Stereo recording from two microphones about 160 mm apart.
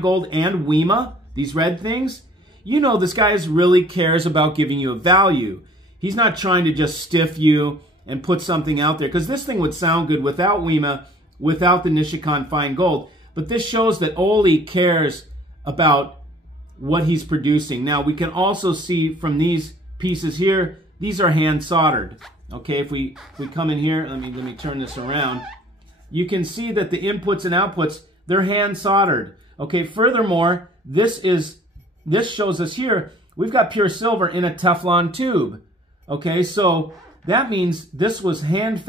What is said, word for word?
Gold and WEMA, these red things, you know this guy really cares about giving you a value. He's not trying to just stiff you and put something out there, because this thing would sound good without WEMA, without the Nichikan Fine Gold. But this shows that Oli cares about what he's producing. Now, we can also see from these pieces here, these are hand soldered. Okay, if we, if we come in here, let me, let me turn this around. You can see that the inputs and outputs, they're hand soldered. Okay, furthermore, this is this shows us here, we've got pure silver in a Teflon tube. Okay, so that means this was hand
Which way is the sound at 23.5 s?
30° right (ahead or behind).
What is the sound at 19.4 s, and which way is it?
Speech, 30° right (ahead or behind).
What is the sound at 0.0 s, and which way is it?
Speech, 30° right (ahead or behind).